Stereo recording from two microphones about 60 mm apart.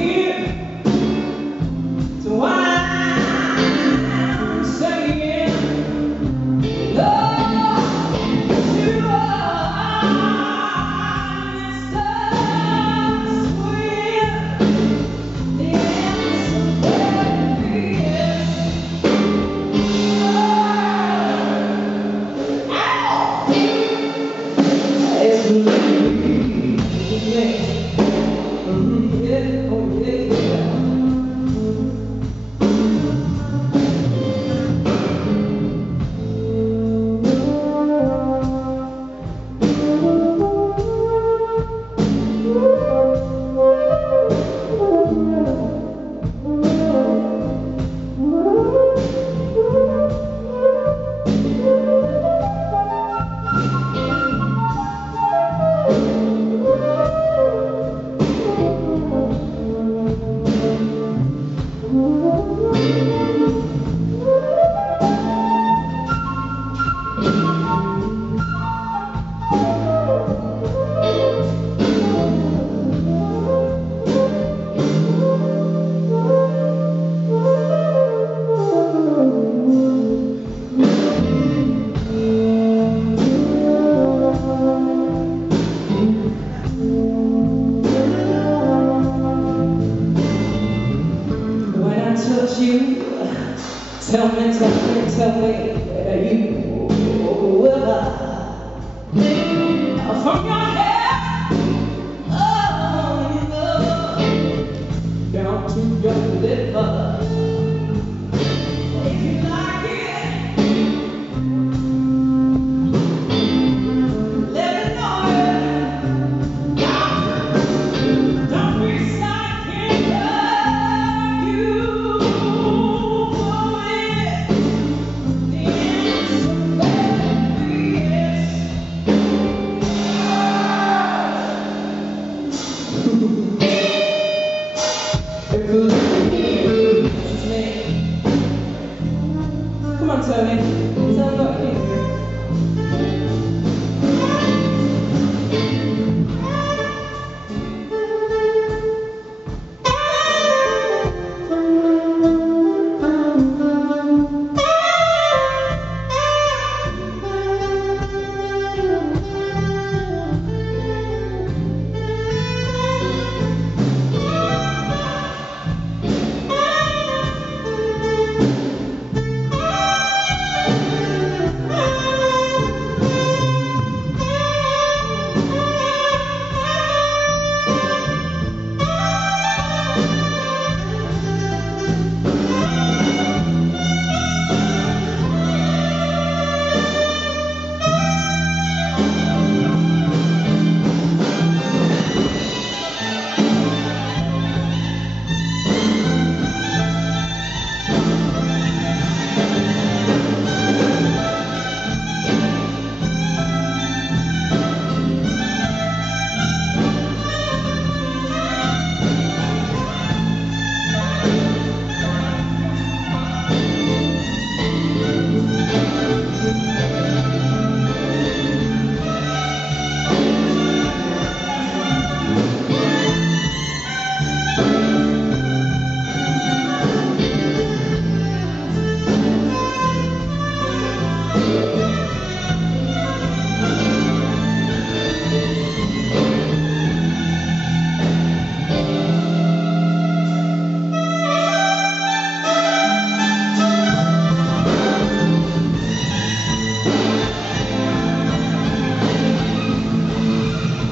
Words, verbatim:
Tell me, tell me, tell me where you were. From your hair, oh, you know, down to your liver. If you like it, let me know it. Don't, don't be psychic. Come on, Tony. Tell me what you do.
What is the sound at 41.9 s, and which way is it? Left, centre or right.
Music, centre.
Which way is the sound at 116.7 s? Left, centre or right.
Centre.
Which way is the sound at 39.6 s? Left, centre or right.
Centre.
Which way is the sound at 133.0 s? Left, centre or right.
Centre.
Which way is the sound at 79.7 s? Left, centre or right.
Centre.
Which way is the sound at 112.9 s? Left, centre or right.
Centre.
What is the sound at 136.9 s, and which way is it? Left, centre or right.
Music, centre.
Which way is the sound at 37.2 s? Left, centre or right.
Centre.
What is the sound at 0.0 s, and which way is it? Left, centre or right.
Music, centre.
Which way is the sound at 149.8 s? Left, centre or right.
Centre.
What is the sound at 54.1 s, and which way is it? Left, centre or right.
Music, centre.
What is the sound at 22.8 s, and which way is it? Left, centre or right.
Music, centre.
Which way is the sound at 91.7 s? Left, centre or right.
Centre.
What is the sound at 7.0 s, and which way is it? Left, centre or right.
Music, centre.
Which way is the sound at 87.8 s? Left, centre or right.
Centre.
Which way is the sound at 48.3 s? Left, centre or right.
Centre.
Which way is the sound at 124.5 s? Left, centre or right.
Centre.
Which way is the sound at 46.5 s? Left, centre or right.
Centre.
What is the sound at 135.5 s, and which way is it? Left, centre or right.
Music, centre.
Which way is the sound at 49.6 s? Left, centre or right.
Centre.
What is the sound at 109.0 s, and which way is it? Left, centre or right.
Music, centre.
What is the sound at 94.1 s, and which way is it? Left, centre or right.
Music, centre.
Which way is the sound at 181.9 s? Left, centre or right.
Centre.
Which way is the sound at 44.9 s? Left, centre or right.
Centre.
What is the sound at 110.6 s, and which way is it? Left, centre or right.
Music, centre.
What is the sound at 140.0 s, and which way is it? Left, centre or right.
Music, centre.